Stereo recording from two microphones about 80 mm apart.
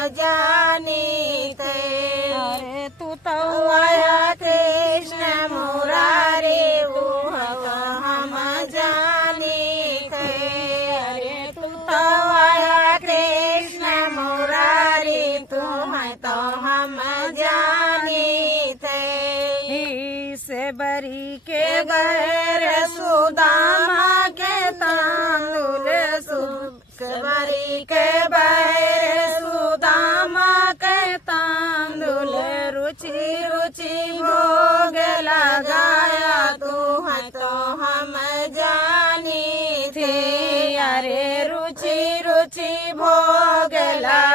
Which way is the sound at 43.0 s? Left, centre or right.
Right.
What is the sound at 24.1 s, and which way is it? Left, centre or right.
Child singing, right.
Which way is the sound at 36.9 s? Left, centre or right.
Right.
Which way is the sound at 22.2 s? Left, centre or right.
Centre.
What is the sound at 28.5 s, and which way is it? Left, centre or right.
Chant, right.